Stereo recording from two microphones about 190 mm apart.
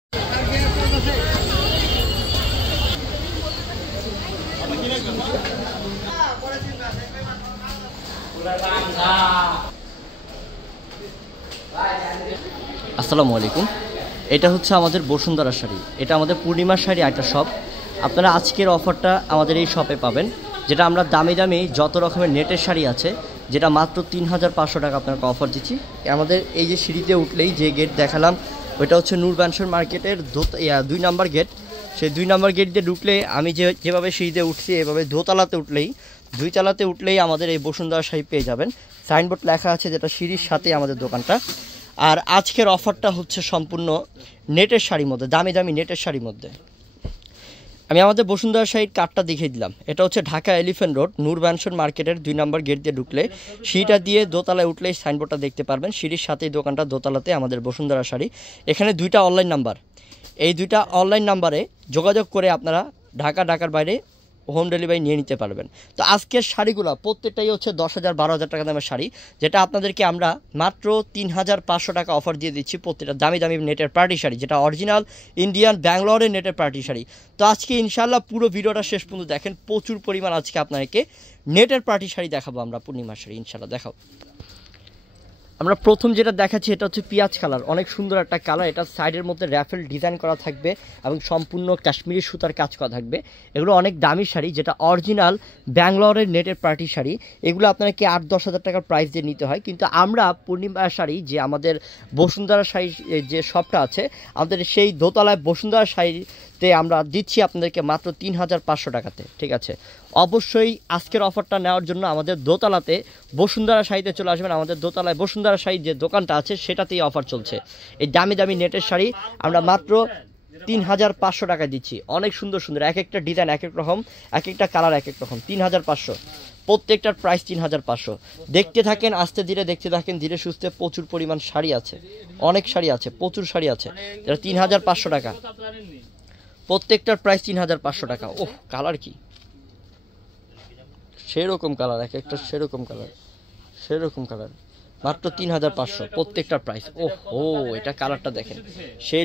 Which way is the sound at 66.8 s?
20° left (ahead or behind).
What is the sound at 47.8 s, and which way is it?
Speech, centre (ahead or behind).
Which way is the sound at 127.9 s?
5° right (ahead or behind).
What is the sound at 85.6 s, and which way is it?
Speech, 5° right (ahead or behind).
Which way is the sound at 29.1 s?
5° right (ahead or behind).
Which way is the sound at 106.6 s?
10° left (ahead or behind).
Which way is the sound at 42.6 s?
Centre (ahead or behind).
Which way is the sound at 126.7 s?
5° right (ahead or behind).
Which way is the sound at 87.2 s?
10° left (ahead or behind).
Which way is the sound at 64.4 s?
Centre (ahead or behind).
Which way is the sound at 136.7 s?
5° right (ahead or behind).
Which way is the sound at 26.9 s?
10° right (ahead or behind).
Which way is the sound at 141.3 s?
10° right (ahead or behind).